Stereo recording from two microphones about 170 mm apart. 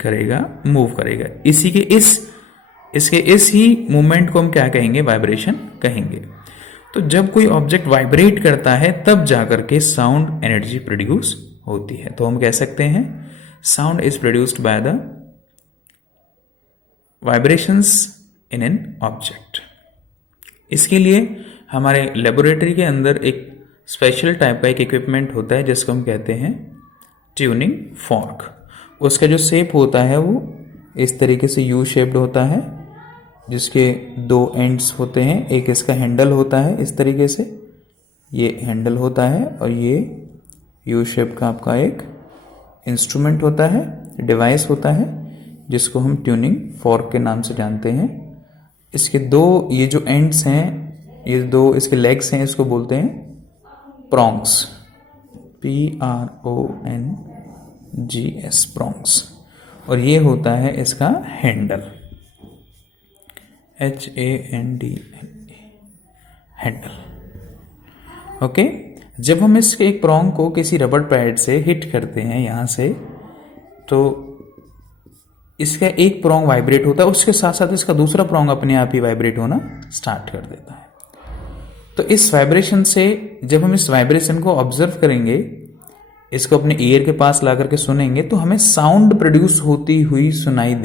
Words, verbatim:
करेगा, मूव करेगा। इसी के इस इसके इस ही मूवमेंट को हम क्या कहेंगे, वाइब्रेशन कहेंगे। तो जब कोई ऑब्जेक्ट वाइब्रेट करता है तब जाकर के साउंड एनर्जी प्रोड्यूस होती है। तो हम कह सकते हैं sound is produced by the vibrations in an object. इसके लिए हमारे लेबोरेटरी के अंदर एक स्पेशल टाइप का एक इक्विपमेंट होता है जिसको हम कहते हैं ट्यूनिंग फॉर्क। उसका जो शेप होता है वो इस तरीके से यू शेप्ड होता है, जिसके दो एंड्स होते हैं। एक इसका हैंडल होता है इस तरीके से, ये हैंडल होता है, और ये यू शेप का आपका एक इंस्ट्रूमेंट होता है, डिवाइस होता है, जिसको हम ट्यूनिंग फॉर्क के नाम से जानते हैं। इसके दो ये जो एंड्स हैं, ये दो इसके लेग्स हैं, इसको बोलते हैं prongs, P R O N G S, prongs. और ये होता है इसका handle, H A N D L A, handle. Okay, जब हम इसके एक प्रॉन्ग को किसी रबर पैड से हिट करते हैं यहां से, तो इसका एक प्रॉन्ग वाइब्रेट होता है, उसके साथ साथ इसका दूसरा प्रॉन्ग अपने आप ही वाइब्रेट होना स्टार्ट कर देता है। तो इस वाइब्रेशन से, जब हम इस वाइब्रेशन को ऑब्जर्व करेंगे, इसको अपने ईयर के पास ला करके सुनेंगे, तो हमें साउंड प्रोड्यूस होती हुई सुनाई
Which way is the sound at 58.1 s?
25° left (ahead or behind).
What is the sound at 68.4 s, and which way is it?
A man's voice, 30° left (ahead or behind).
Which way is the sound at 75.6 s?
30° left (ahead or behind).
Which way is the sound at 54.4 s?
25° left (ahead or behind).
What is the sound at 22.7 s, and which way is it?
Speech, 40° left (ahead or behind).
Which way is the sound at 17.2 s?
40° left (ahead or behind).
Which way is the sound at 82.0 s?
25° left (ahead or behind).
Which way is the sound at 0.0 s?
45° left (ahead or behind).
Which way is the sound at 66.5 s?
35° left (ahead or behind).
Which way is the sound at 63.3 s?
35° left (ahead or behind).